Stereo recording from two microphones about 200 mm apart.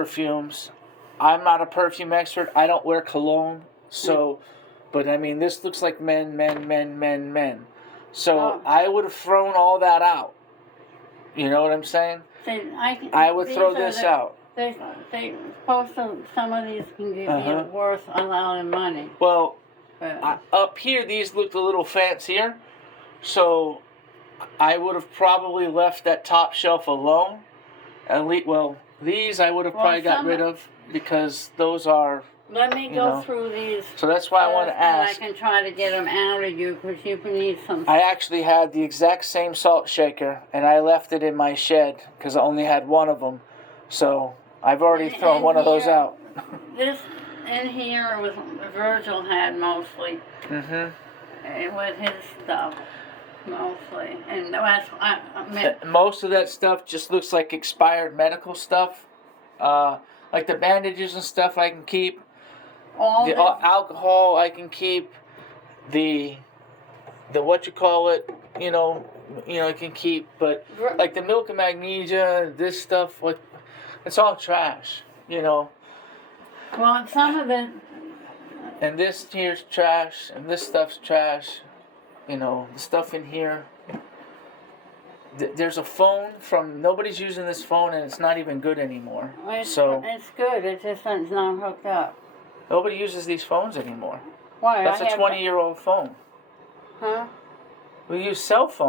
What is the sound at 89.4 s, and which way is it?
Speech, 35° left (ahead or behind).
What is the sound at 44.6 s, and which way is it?
A man's voice, 40° left (ahead or behind).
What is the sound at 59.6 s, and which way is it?
Speech, 45° left (ahead or behind).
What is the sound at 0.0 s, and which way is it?
Speech, 40° left (ahead or behind).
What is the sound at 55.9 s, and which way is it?
Speech, 50° left (ahead or behind).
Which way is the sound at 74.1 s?
45° left (ahead or behind).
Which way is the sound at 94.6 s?
25° left (ahead or behind).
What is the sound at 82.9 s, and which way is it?
Speech, 50° left (ahead or behind).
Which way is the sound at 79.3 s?
45° left (ahead or behind).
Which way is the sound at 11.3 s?
50° left (ahead or behind).